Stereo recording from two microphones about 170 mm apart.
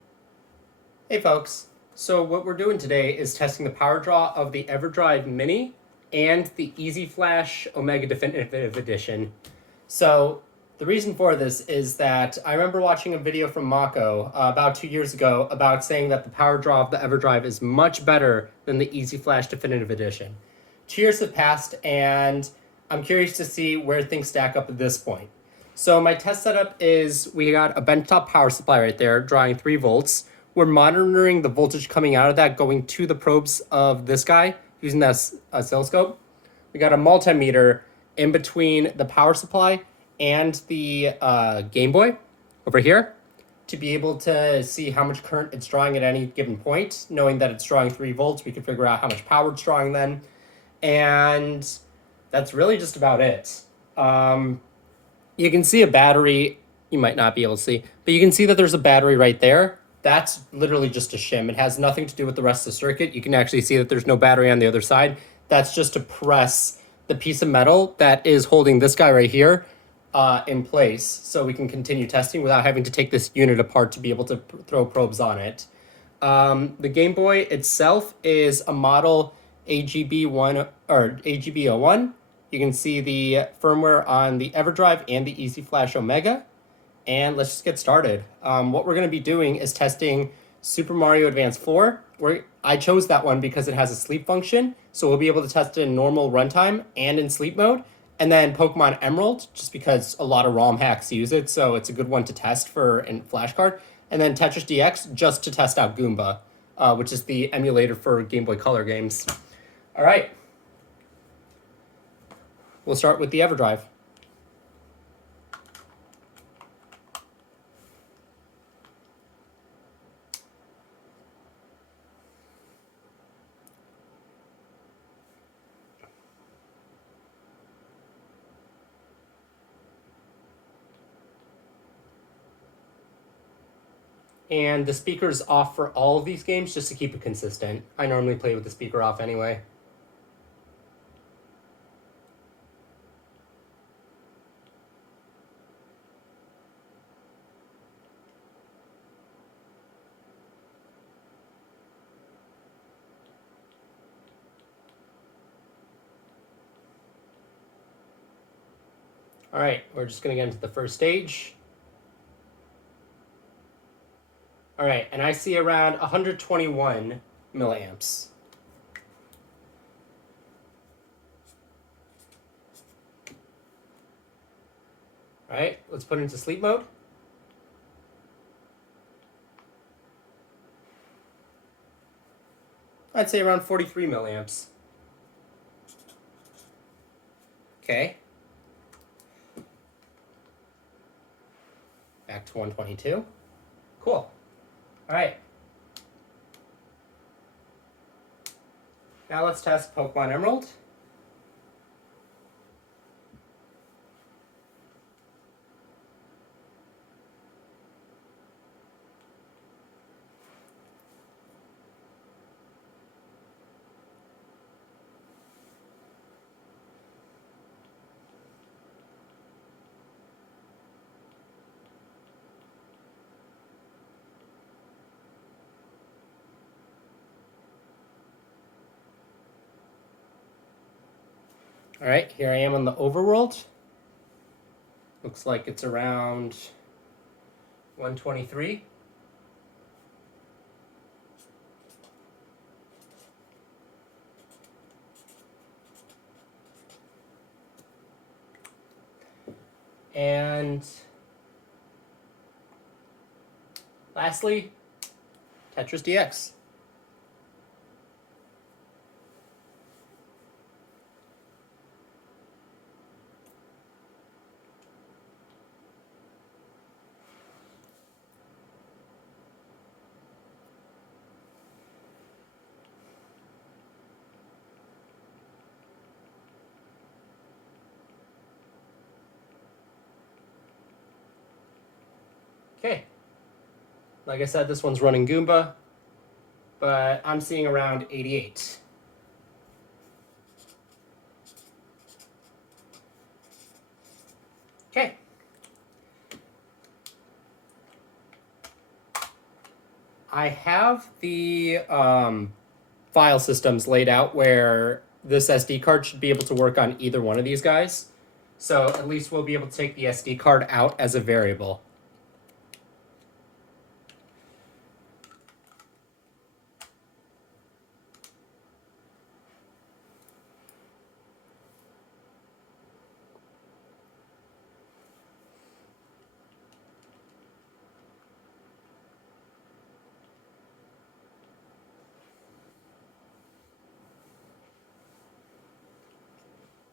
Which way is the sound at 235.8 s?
60° left (ahead or behind).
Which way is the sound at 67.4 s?
55° left (ahead or behind).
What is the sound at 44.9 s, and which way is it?
Speech, 50° left (ahead or behind).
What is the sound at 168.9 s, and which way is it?
Finger snapping, 80° left.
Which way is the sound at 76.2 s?
85° left.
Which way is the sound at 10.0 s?
45° left (ahead or behind).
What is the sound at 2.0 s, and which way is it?
Speech, 65° left (ahead or behind).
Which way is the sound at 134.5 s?
55° left (ahead or behind).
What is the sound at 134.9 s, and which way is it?
Speech, 55° left (ahead or behind).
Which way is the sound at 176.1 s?
45° left (ahead or behind).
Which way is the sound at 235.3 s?
80° left.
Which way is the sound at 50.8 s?
70° left (ahead or behind).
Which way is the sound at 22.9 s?
50° left (ahead or behind).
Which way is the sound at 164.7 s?
55° left (ahead or behind).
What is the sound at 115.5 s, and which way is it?
Typing, 10° left (ahead or behind).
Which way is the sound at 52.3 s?
80° left.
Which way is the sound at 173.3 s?
45° left (ahead or behind).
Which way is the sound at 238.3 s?
70° left (ahead or behind).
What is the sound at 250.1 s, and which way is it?
Speech, 45° left (ahead or behind).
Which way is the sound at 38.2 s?
80° left.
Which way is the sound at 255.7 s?
65° left (ahead or behind).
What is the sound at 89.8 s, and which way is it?
Speech, 45° left (ahead or behind).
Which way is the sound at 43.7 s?
50° left (ahead or behind).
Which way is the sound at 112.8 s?
60° left (ahead or behind).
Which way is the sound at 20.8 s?
45° left (ahead or behind).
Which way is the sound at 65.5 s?
45° left (ahead or behind).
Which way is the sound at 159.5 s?
50° left (ahead or behind).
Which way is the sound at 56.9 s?
65° left (ahead or behind).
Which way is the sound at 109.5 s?
65° left (ahead or behind).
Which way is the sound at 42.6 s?
85° left.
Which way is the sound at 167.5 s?
75° left (ahead or behind).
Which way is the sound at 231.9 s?
70° left (ahead or behind).